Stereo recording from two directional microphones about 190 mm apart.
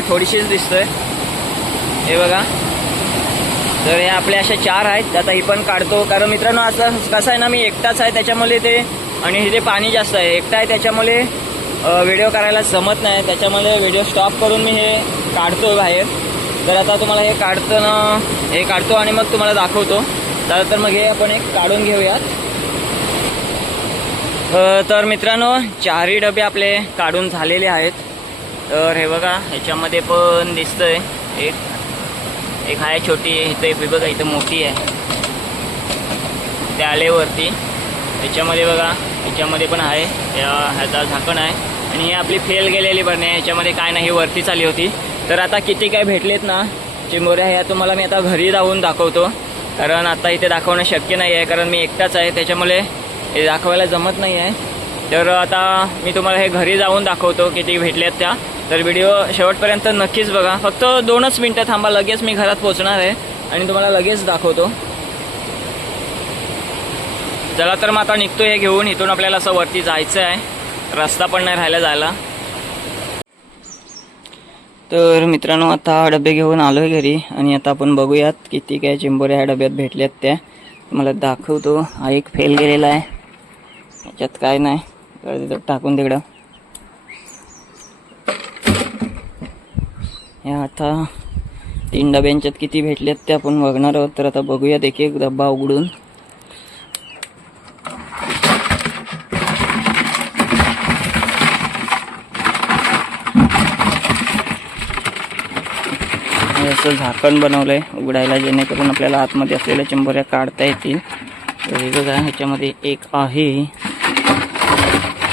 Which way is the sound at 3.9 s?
5° left (ahead or behind).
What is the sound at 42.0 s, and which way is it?
Speech, 10° right (ahead or behind).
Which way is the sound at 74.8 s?
Centre (ahead or behind).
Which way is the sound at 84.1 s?
Centre (ahead or behind).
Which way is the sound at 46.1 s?
15° right (ahead or behind).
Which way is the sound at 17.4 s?
5° left (ahead or behind).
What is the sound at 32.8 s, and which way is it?
Speech, 5° left (ahead or behind).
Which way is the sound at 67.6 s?
Centre (ahead or behind).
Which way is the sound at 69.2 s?
5° left (ahead or behind).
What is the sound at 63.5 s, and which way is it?
Speech, 15° right (ahead or behind).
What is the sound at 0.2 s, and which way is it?
Speech, 15° left (ahead or behind).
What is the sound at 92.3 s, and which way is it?
Speech, centre (ahead or behind).